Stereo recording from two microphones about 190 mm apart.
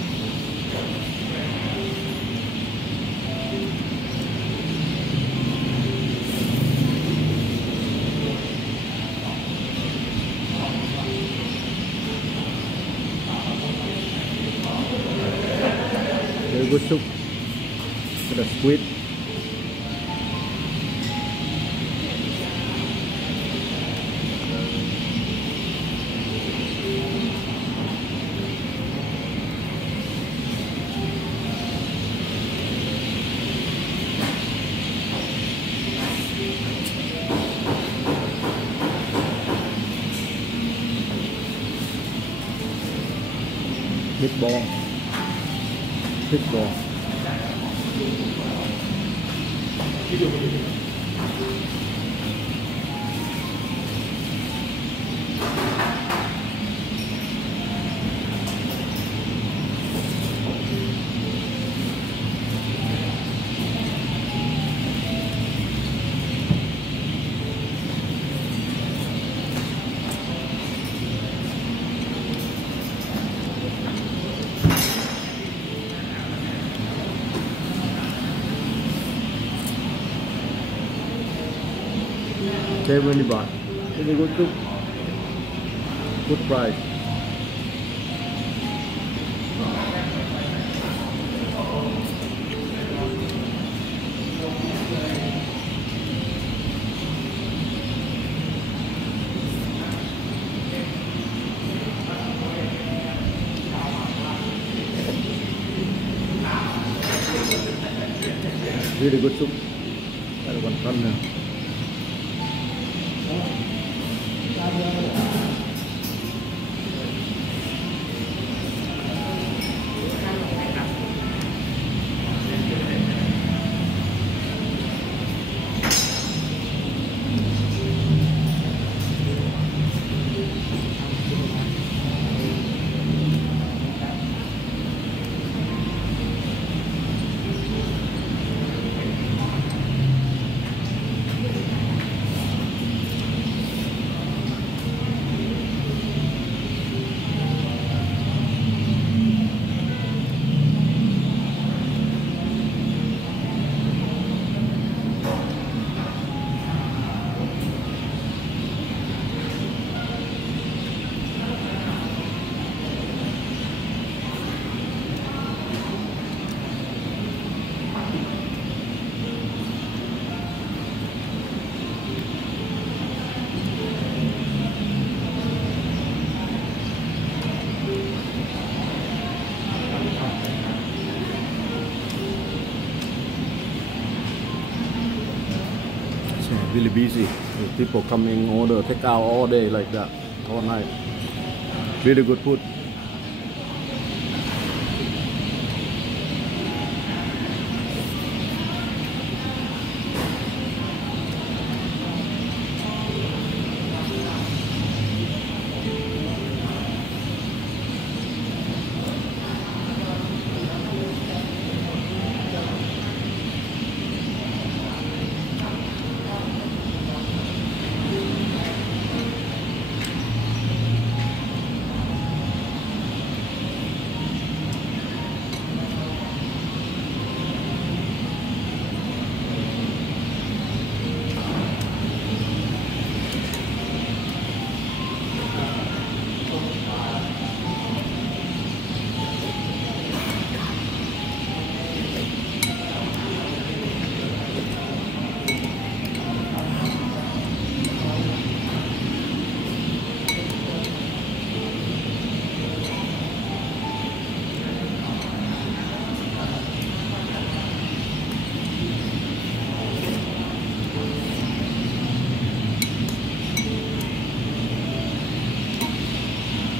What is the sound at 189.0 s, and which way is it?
Speech, 25° right (ahead or behind).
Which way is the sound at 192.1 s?
60° right (ahead or behind).